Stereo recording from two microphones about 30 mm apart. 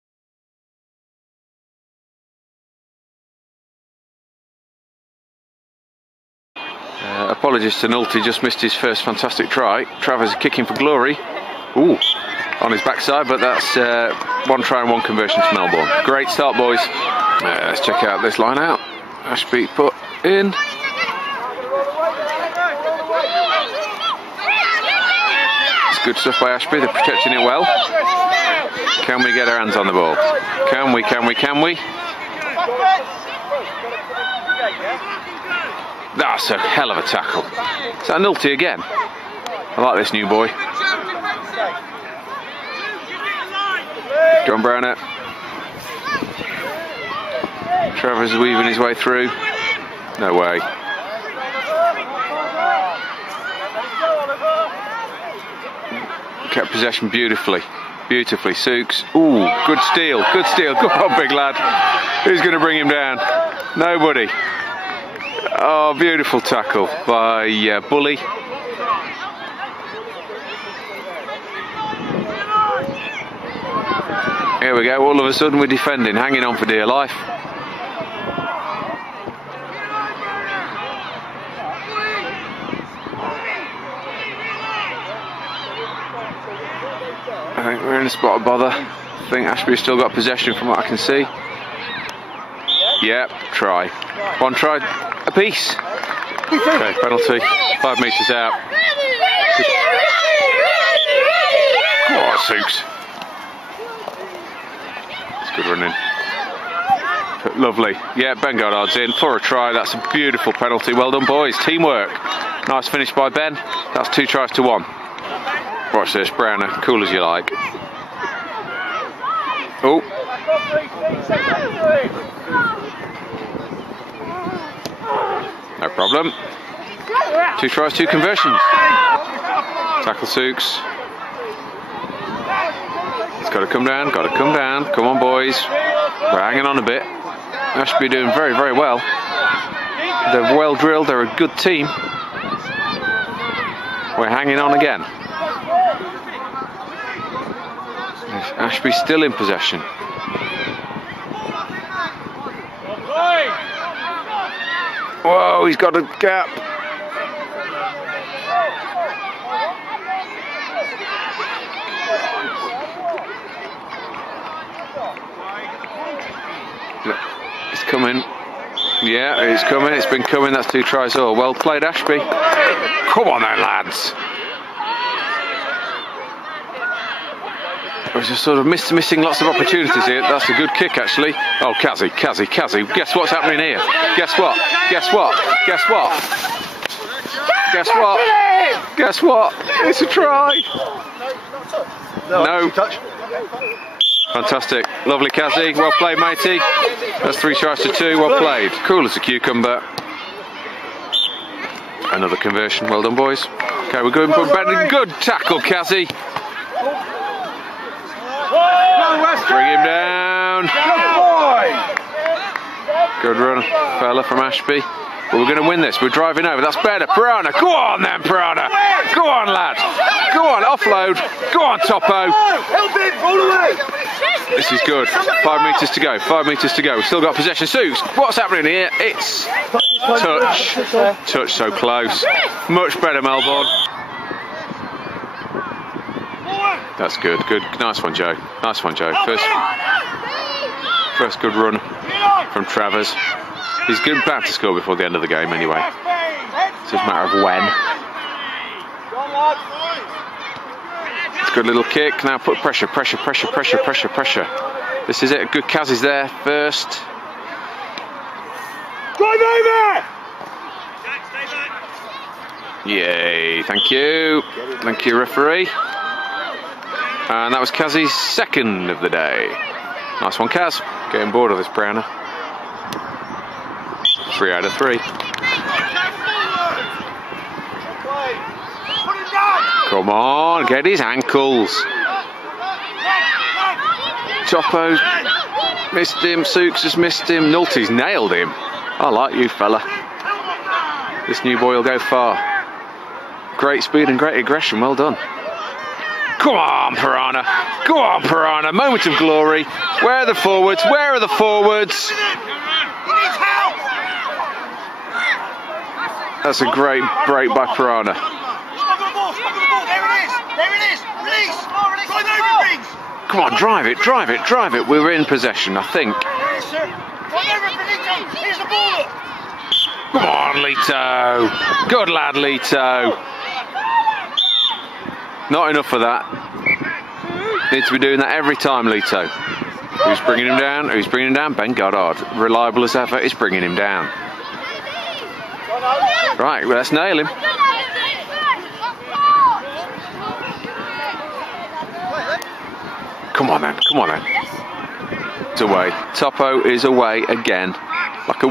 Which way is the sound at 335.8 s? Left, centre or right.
Centre.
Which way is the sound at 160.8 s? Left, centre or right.
Centre.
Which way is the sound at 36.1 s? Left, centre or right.
Centre.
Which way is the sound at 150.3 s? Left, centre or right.
Centre.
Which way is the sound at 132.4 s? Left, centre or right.
Centre.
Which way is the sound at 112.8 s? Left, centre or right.
Centre.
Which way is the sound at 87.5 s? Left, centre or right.
Centre.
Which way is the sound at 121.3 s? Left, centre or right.
Centre.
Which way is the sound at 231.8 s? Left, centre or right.
Centre.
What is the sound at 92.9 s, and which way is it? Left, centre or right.
Speech, centre.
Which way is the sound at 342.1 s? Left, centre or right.
Right.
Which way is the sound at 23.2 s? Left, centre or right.
Centre.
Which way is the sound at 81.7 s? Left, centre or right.
Right.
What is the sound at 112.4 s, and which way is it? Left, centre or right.
Run, centre.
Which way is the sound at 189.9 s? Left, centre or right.
Centre.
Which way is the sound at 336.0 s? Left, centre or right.
Right.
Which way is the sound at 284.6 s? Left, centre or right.
Centre.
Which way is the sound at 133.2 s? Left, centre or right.
Centre.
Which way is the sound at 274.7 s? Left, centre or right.
Centre.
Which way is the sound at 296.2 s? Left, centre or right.
Centre.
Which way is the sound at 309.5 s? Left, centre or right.
Centre.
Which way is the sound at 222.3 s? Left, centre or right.
Right.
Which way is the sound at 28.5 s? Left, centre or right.
Right.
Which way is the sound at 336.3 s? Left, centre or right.
Centre.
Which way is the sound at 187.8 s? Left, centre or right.
Centre.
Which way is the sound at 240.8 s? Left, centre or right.
Centre.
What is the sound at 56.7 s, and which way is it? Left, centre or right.
Speech, centre.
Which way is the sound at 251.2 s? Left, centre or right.
Centre.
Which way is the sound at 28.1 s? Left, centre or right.
Centre.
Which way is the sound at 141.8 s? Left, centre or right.
Centre.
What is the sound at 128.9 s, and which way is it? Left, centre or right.
Run, right.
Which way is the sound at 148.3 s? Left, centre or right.
Centre.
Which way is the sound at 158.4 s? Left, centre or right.
Centre.